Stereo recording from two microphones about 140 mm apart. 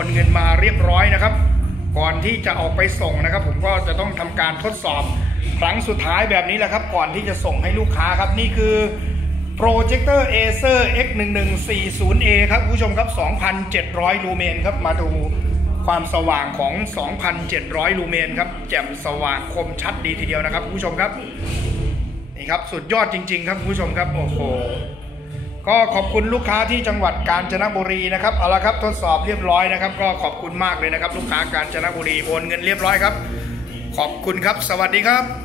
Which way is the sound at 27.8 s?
10° right (ahead or behind).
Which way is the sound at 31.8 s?
Centre (ahead or behind).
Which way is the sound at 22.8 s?
20° right (ahead or behind).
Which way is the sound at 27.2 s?
10° left (ahead or behind).